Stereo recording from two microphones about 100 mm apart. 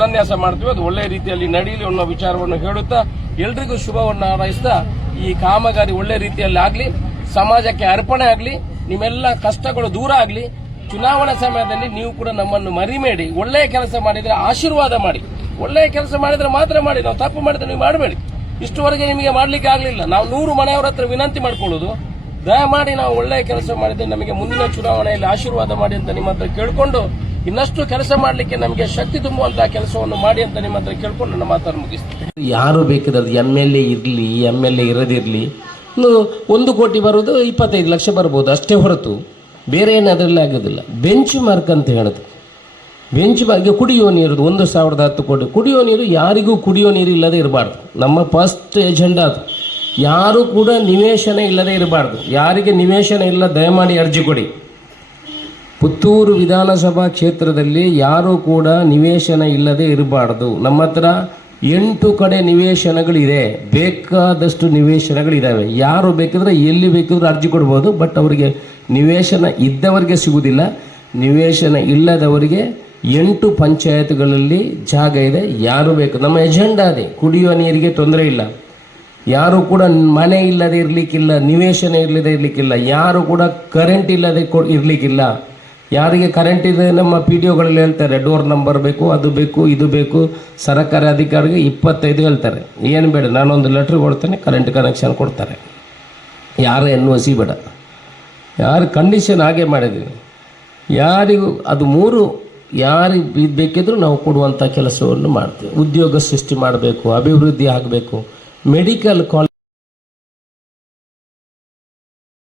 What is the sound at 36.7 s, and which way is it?
A man's voice, 50° left (ahead or behind).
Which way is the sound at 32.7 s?
15° right (ahead or behind).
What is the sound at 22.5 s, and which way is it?
A man's voice, centre (ahead or behind).